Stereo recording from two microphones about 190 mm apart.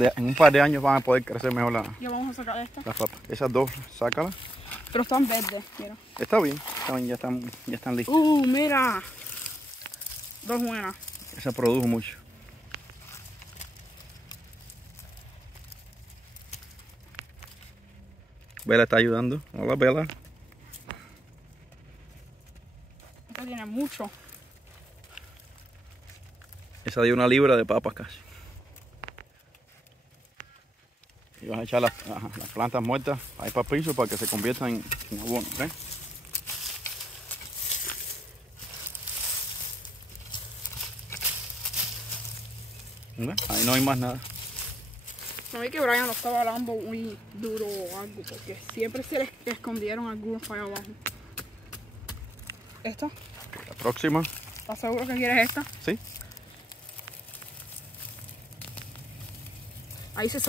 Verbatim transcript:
En un par de años van a poder crecer mejor la, ya vamos a sacar esta. Las papas. Esas dos, sácalas. Pero están verdes, mira. Está bien, está bien, ya están, ya están listas. Uh, mira. Dos buenas. Esa produjo mucho. Bella está ayudando. Hola, Bella. Esta tiene mucho. Esa dio una libra de papas casi. Y vas a echar las, las plantas muertas ahí para el piso para que se conviertan en, en abono, ¿ok? ¿Ves? Ahí no hay más nada. No vi que Brian lo estaba hablando muy duro o algo, porque siempre se les escondieron algunos para allá abajo. ¿Esta? La próxima. ¿Estás seguro que quieres esta? Sí. Ahí se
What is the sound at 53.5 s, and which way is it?
Speech, centre (ahead or behind).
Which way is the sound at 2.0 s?
40° left (ahead or behind).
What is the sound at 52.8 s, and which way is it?
Speech, 20° right (ahead or behind).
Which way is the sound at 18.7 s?
5° left (ahead or behind).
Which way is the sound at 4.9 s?
20° left (ahead or behind).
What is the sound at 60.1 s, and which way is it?
Speech, 20° left (ahead or behind).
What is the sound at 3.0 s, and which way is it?
Speech, centre (ahead or behind).